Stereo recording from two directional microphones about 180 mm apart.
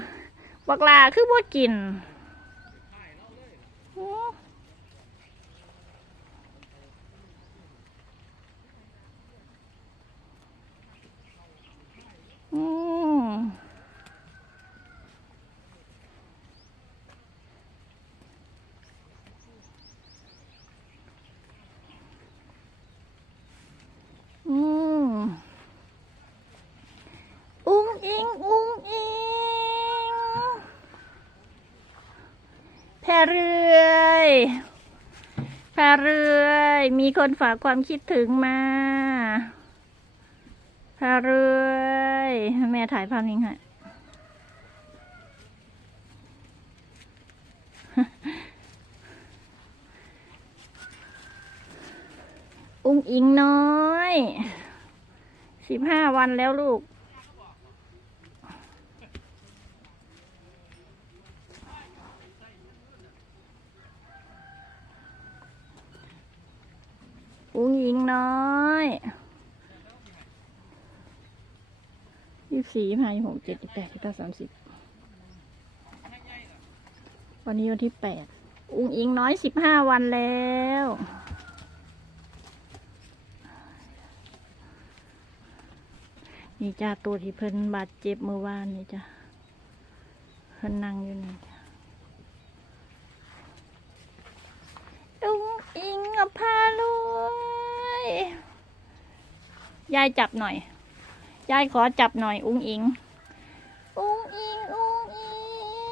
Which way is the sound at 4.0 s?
10° right (ahead or behind).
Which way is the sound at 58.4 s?
10° right (ahead or behind).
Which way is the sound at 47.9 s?
5° right (ahead or behind).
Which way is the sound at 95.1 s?
10° right (ahead or behind).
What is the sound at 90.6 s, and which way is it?
Speech, 5° right (ahead or behind).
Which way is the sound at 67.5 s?
15° right (ahead or behind).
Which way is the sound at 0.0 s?
15° right (ahead or behind).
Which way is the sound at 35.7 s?
5° right (ahead or behind).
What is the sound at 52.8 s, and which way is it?
A woman's voice, 20° right (ahead or behind).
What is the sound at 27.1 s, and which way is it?
Babbling, 15° right (ahead or behind).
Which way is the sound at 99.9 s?
Centre (ahead or behind).